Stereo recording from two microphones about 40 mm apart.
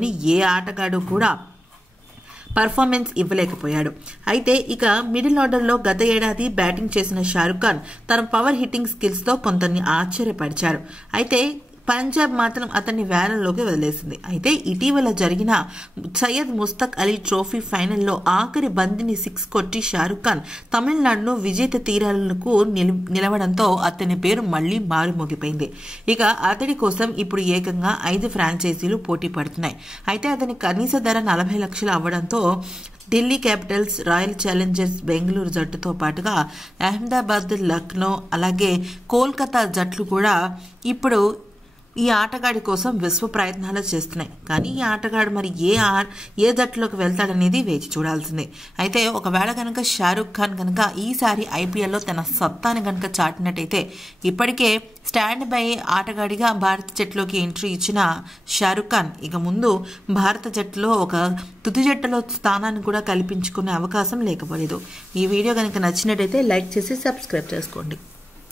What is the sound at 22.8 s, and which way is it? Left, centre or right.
A woman's voice, centre.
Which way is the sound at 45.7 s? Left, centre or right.
Centre.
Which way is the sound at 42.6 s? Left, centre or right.
Centre.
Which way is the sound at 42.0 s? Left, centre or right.
Centre.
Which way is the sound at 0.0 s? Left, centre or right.
Right.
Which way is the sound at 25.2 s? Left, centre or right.
Right.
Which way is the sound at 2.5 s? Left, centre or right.
Right.